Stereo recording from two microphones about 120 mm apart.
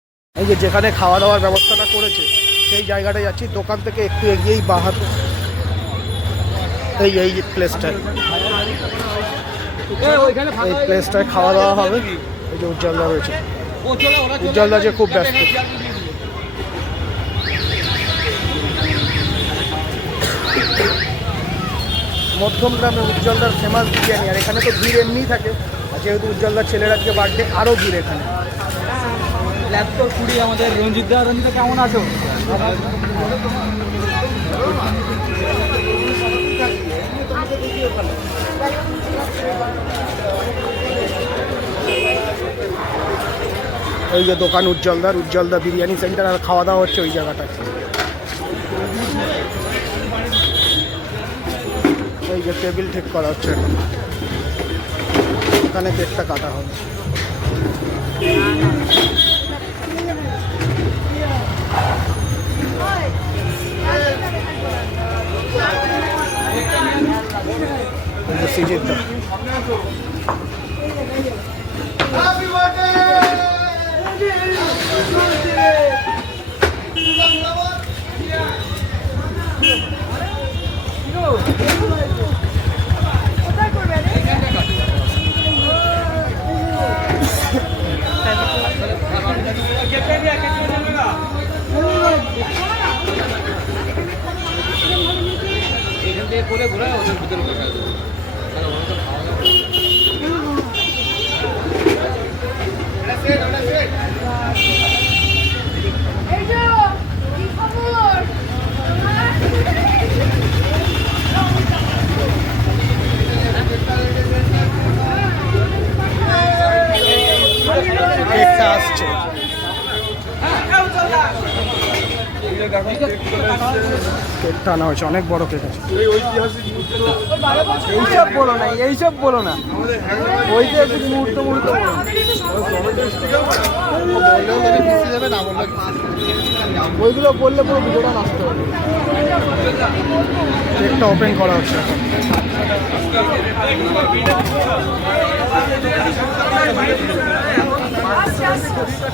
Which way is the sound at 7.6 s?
5° left (ahead or behind).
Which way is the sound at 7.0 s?
10° right (ahead or behind).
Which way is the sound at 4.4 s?
25° right (ahead or behind).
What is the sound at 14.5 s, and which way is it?
Speech, 15° right (ahead or behind).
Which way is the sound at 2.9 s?
10° right (ahead or behind).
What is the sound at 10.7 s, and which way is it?
Speech, 30° right (ahead or behind).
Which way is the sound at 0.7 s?
10° right (ahead or behind).